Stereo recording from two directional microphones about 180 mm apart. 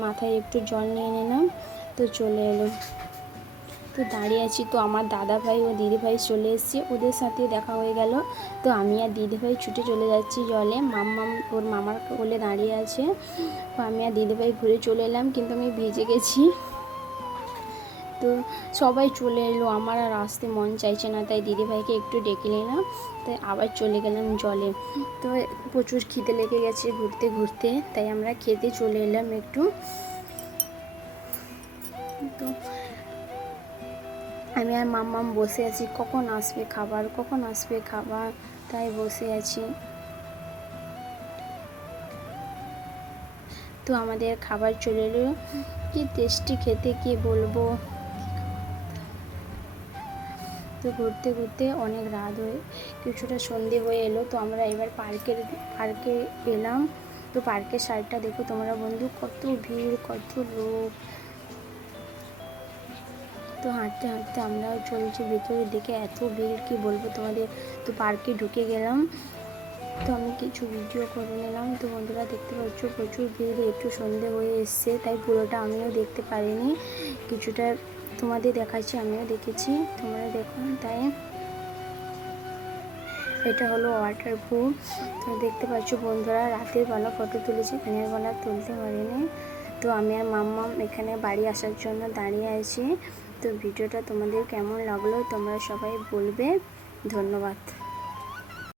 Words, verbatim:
মাথায় একটু জল নিয়ে নিলাম, তো চলে এলো। তো দাঁড়িয়ে আছি, তো আমার দাদা ভাই ও দিদি ভাই চলে এসেছি, ওদের সাথে দেখা হয়ে গেল। তো আমি আর দিদি ভাই ছুটে চলে যাচ্ছি জলে, মাম্মা ওর মামার কোলে দাঁড়িয়ে আছে। তো আমি আর দিদি ভাই ঘুরে চলে এলাম, কিন্তু আমি ভিজে গেছি। তো সবাই চলে এলো, আমার আর আসতে মন চাইছে না, তাই দিদিভাইকে একটু ডেকে নিলাম, তাই আবার চলে গেলাম জলে। তো প্রচুর খিদে লেগে গেছে ঘুরতে ঘুরতে, তাই আমরা খেতে চলে এলাম একটু। তো আমি আর মাম্মাম বসে আছি, কখন আসবে খাবার, কখন আসবে খাবার, তাই বসে আছি। তো আমাদের খাবার চলে এলো, কি টেস্টি খেতে কি বলবো। তো ঘুরতে ঘুরতে অনেক রাত হয়ে কিছুটা সন্ধে হয়ে এলো। তো আমরা এবার পার্কের পার্কে এলাম। তো পার্কের সাইডটা দেখো তোমরা বন্ধু, কত ভিড়, কত লোক। তো হাঁটতে হাঁটতে আমরাও চলছি ভেতরের দিকে, এত ভিড় কি বলবো তোমাদের। তো পার্কে ঢুকে গেলাম, তো আমি কিছু ভিডিও করে নিলাম। তো বন্ধুরা দেখতে পাচ্ছ প্রচুর ভিড়, একটু সন্ধে হয়ে এসছে, তাই পুরোটা আমিও দেখতে পারিনি, কিছুটা তোমাদের দেখাচ্ছি, আমিও দেখেছি, তোমরা দেখো। তাই এটা হলো ওয়াটার পুল। তো দেখতে পাচ্ছ বন্ধুরা, রাতের বেলা ফটো তুলেছি, দিনের বেলা তুলতে পারিনি। তো আমি আর মাম্মাম এখানে বাড়ি আসার জন্য দাঁড়িয়ে আছি। তো ভিডিওটা তোমাদের কেমন লাগলো তোমরা সবাই বলবে। ধন্যবাদ।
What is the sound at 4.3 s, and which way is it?
A woman's voice, 20° right (ahead or behind).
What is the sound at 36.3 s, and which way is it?
Speech, 15° right (ahead or behind).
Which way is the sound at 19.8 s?
20° right (ahead or behind).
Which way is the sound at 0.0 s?
25° right (ahead or behind).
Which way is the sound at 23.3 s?
20° right (ahead or behind).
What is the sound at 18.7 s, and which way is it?
A woman's voice, 20° right (ahead or behind).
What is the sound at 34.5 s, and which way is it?
Speech, 15° right (ahead or behind).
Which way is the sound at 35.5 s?
5° left (ahead or behind).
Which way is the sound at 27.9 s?
20° right (ahead or behind).